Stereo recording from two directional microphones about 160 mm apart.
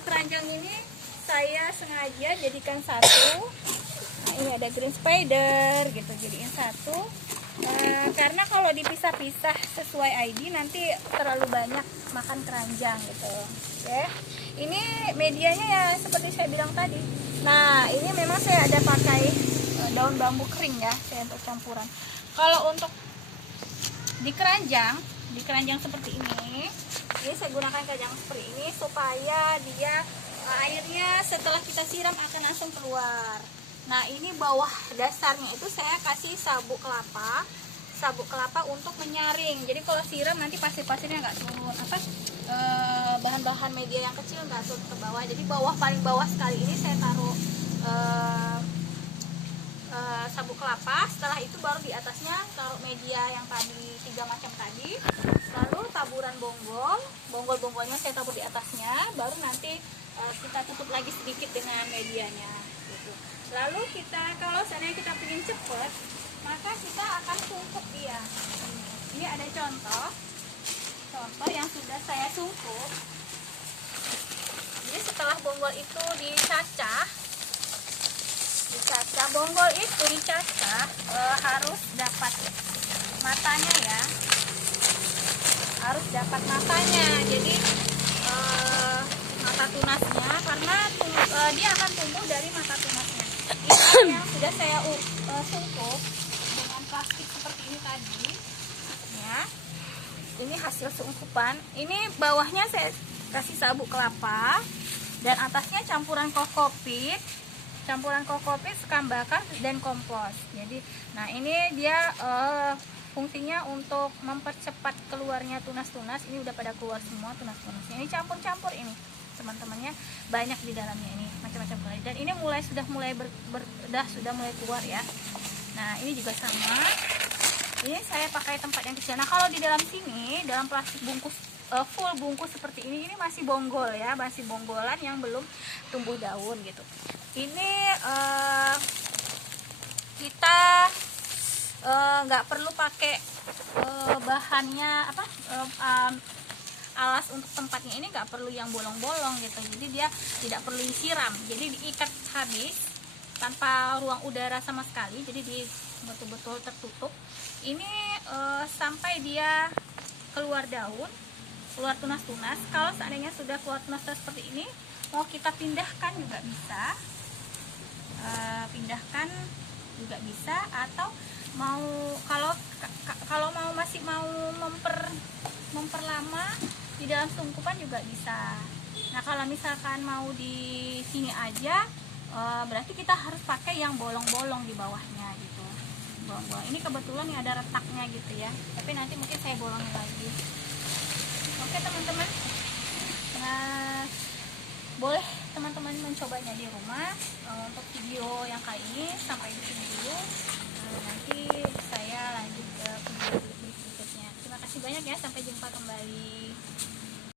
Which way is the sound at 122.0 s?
Centre (ahead or behind).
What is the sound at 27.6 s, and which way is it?
Speech, 35° right (ahead or behind).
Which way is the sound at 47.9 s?
20° right (ahead or behind).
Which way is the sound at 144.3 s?
15° left (ahead or behind).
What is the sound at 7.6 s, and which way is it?
Speech, 55° right (ahead or behind).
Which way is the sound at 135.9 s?
Centre (ahead or behind).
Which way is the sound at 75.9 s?
5° left (ahead or behind).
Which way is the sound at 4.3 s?
35° right (ahead or behind).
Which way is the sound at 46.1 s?
15° right (ahead or behind).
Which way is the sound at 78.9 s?
15° right (ahead or behind).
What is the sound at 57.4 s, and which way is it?
Snake, 30° right (ahead or behind).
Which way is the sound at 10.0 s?
40° right (ahead or behind).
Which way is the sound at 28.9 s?
25° right (ahead or behind).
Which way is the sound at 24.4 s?
25° right (ahead or behind).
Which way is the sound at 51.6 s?
15° right (ahead or behind).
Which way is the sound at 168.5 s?
Centre (ahead or behind).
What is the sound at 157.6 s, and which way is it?
Speech, centre (ahead or behind).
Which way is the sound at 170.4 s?
Centre (ahead or behind).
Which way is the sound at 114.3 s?
5° left (ahead or behind).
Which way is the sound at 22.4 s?
30° right (ahead or behind).